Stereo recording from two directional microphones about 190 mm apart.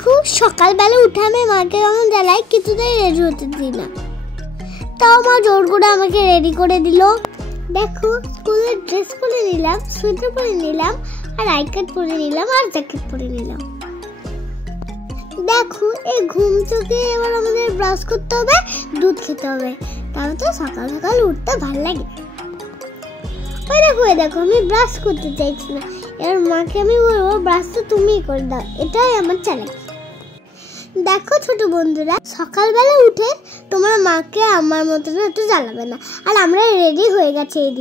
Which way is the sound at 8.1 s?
5° left (ahead or behind).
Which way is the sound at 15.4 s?
15° left (ahead or behind).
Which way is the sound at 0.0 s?
25° left (ahead or behind).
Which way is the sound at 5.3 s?
20° left (ahead or behind).